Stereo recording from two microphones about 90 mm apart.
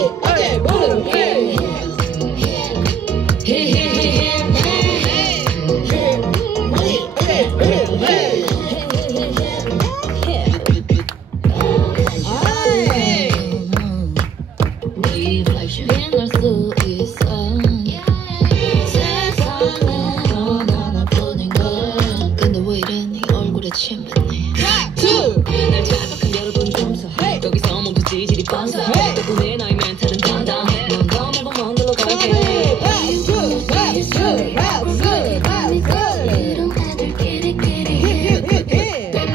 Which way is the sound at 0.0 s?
35° left (ahead or behind).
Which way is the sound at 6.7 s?
35° left (ahead or behind).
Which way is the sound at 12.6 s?
15° left (ahead or behind).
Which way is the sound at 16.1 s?
20° left (ahead or behind).